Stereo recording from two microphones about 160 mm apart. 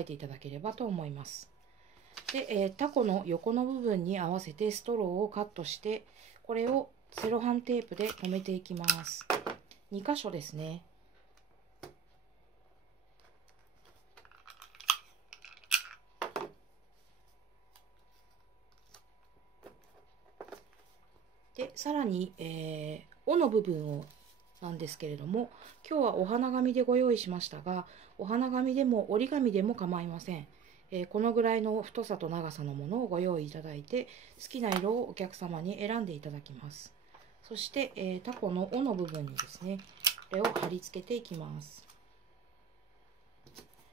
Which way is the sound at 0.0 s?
45° right (ahead or behind).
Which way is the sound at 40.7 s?
40° right (ahead or behind).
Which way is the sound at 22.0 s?
45° right (ahead or behind).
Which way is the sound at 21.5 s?
45° right (ahead or behind).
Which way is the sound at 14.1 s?
Centre (ahead or behind).